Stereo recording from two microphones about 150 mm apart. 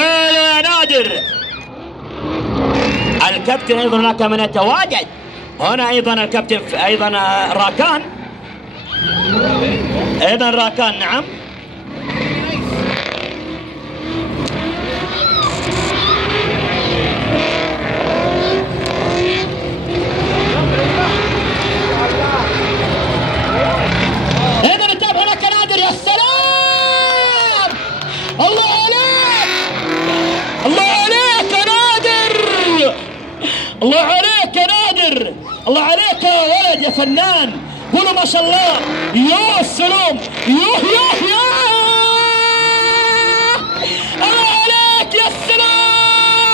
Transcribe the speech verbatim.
يا نادر. الكابتن ايضا هناك من يتواجد هنا، ايضا الكابتن ايضا راكان، ايضا راكان نعم. ايضا نتابع هناك نادر. يا سلام الله عليك، الله عليك يا نادر، الله عليك يا نادر، الله عليك يا ولد يا فنان. قولوا ما شاء الله. يا سلام، يوه يوه يوه، الله عليك يا سلام.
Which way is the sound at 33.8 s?
10° left (ahead or behind).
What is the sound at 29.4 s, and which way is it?
Vehicle, 5° right (ahead or behind).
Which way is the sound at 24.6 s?
35° left (ahead or behind).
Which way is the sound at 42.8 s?
15° left (ahead or behind).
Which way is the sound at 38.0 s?
20° left (ahead or behind).